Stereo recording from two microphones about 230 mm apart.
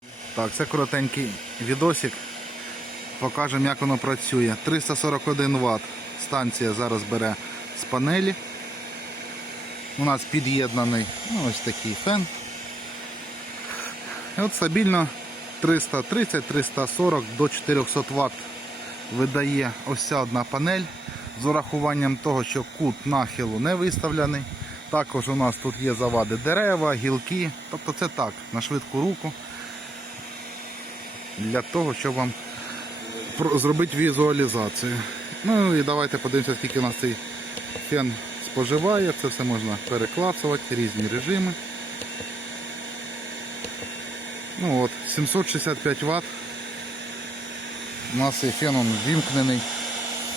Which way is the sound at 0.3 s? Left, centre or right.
Centre.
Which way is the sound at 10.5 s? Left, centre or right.
Centre.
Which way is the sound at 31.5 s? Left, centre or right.
Centre.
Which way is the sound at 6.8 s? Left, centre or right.
Centre.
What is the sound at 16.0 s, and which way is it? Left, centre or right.
Speech, centre.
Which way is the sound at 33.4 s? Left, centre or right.
Centre.